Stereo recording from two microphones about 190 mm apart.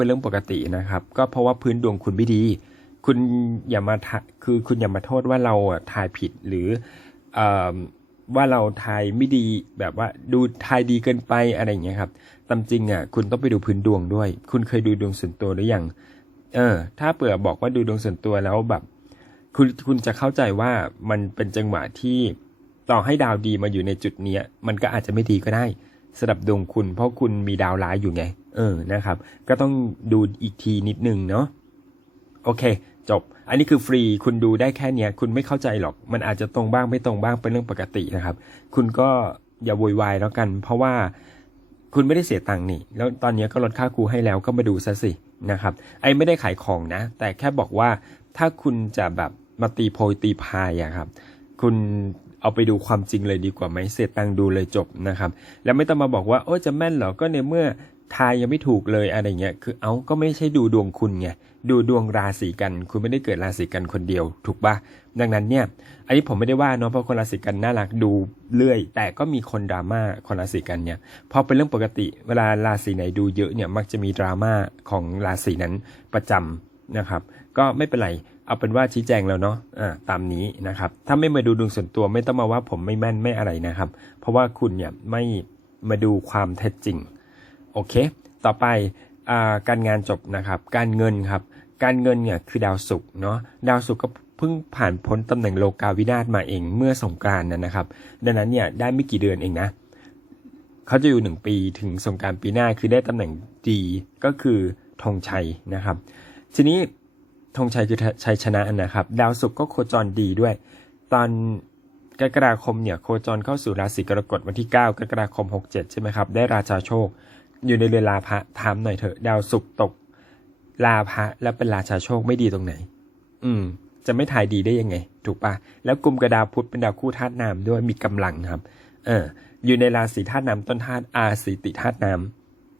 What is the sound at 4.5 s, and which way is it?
Speech, 25° left (ahead or behind).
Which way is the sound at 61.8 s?
15° left (ahead or behind).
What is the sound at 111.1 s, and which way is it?
Speech, 10° left (ahead or behind).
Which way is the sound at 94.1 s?
5° right (ahead or behind).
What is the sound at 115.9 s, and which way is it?
Speech, 5° left (ahead or behind).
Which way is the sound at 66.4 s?
5° left (ahead or behind).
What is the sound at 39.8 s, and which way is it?
Speech, 5° right (ahead or behind).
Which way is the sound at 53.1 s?
Centre (ahead or behind).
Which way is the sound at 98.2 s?
15° left (ahead or behind).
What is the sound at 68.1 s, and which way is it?
Speech, 20° left (ahead or behind).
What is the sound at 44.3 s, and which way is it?
A man's voice, 5° right (ahead or behind).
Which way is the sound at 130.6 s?
Centre (ahead or behind).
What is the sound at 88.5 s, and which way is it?
Speech, 10° left (ahead or behind).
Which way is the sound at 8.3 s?
15° left (ahead or behind).